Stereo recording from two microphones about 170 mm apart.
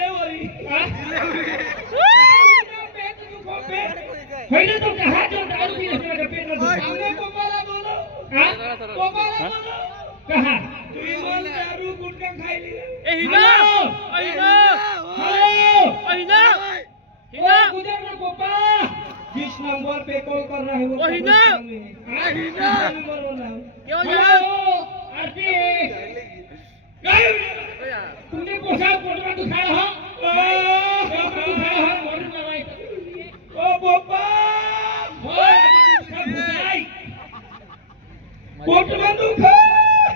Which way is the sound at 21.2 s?
90° right.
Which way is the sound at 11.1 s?
60° right (ahead or behind).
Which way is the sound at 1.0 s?
70° right (ahead or behind).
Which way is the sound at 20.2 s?
50° right (ahead or behind).